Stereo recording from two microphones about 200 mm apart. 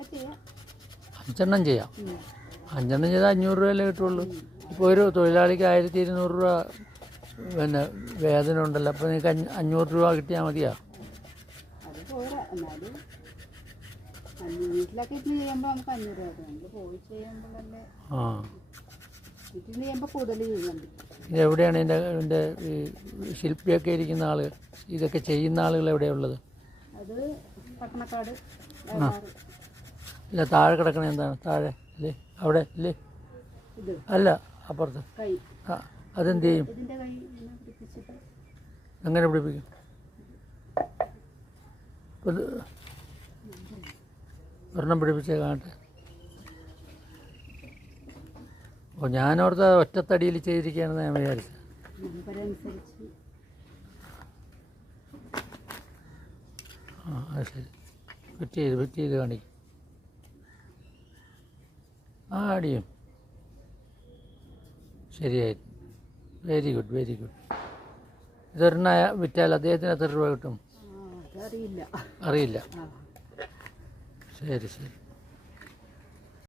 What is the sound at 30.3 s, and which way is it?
Speech, 5° left (ahead or behind).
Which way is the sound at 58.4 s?
Centre (ahead or behind).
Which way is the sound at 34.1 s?
10° left (ahead or behind).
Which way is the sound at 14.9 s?
25° left (ahead or behind).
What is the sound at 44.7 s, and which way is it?
Speech, 5° left (ahead or behind).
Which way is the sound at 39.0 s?
10° left (ahead or behind).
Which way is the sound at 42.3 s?
5° left (ahead or behind).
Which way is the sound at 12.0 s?
20° left (ahead or behind).